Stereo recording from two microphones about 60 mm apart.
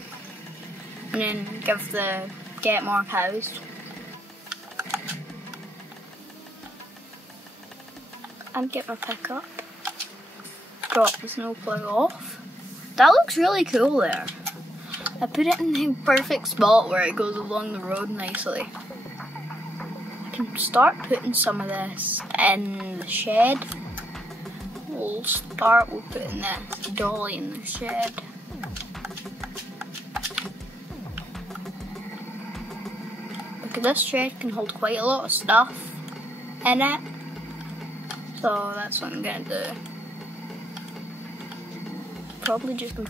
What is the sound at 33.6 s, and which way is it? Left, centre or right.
Speech, right.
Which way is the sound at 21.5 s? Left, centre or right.
Right.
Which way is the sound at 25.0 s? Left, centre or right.
Right.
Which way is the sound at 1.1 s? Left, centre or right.
Right.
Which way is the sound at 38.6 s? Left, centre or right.
Right.